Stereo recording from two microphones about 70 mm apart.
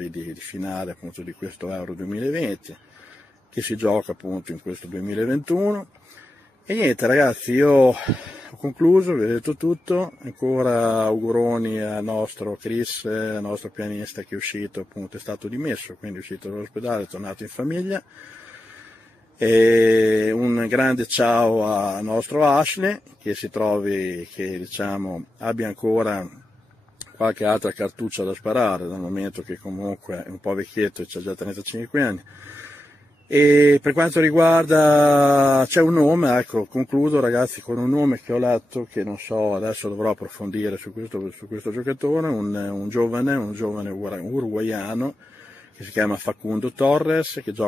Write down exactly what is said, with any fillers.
di, di finale appunto di questo Euro duemilaventi che si gioca appunto in questo duemilaventuno. E niente ragazzi, io ho concluso, vi ho detto tutto, ancora auguroni al nostro Chris, al nostro pianista che è uscito, appunto è stato dimesso, quindi è uscito dall'ospedale, è tornato in famiglia. E un grande ciao al nostro Ashley, che si trovi, che diciamo abbia ancora qualche altra cartuccia da sparare, dal momento che comunque è un po' vecchietto e c'ha già trentacinque anni. E per quanto riguarda, c'è un nome, ecco, concludo ragazzi con un nome che ho letto, che non so, adesso dovrò approfondire su questo, su questo giocatore, un, un giovane, un giovane uruguaiano, che si chiama Facundo Torres, che gioca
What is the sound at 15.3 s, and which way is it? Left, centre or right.
Speech, centre.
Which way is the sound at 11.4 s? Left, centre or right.
Right.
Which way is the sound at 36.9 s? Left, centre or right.
Right.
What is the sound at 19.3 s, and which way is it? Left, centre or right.
Mantra, right.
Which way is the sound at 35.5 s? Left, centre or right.
Right.